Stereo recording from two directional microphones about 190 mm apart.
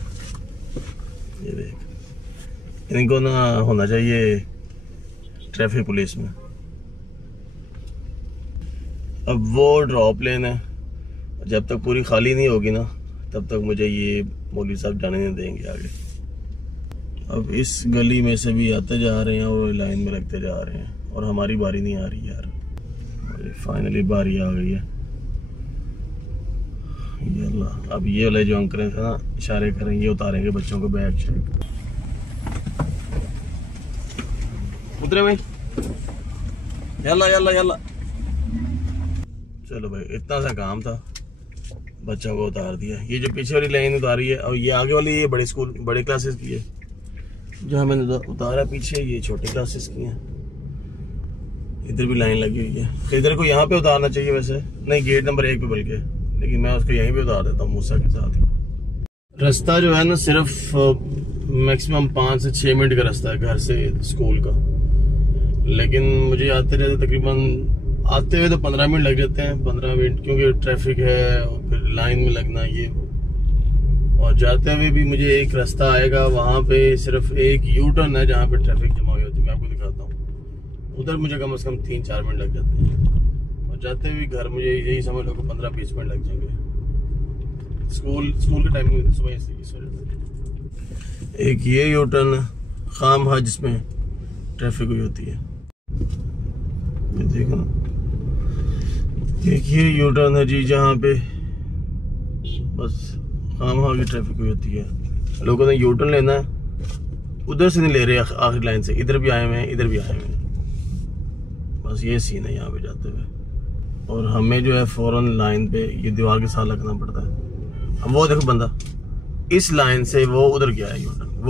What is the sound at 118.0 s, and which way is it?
Speech, 5° left (ahead or behind).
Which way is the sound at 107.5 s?
5° right (ahead or behind).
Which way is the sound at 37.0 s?
40° left (ahead or behind).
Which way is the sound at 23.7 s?
Centre (ahead or behind).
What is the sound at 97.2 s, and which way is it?
Speech, 5° right (ahead or behind).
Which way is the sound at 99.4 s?
Centre (ahead or behind).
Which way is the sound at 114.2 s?
15° left (ahead or behind).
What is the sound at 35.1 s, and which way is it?
Speech, 40° left (ahead or behind).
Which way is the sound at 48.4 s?
Centre (ahead or behind).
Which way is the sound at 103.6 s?
Centre (ahead or behind).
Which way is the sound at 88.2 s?
15° right (ahead or behind).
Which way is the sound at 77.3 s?
15° right (ahead or behind).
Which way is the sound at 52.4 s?
90° left.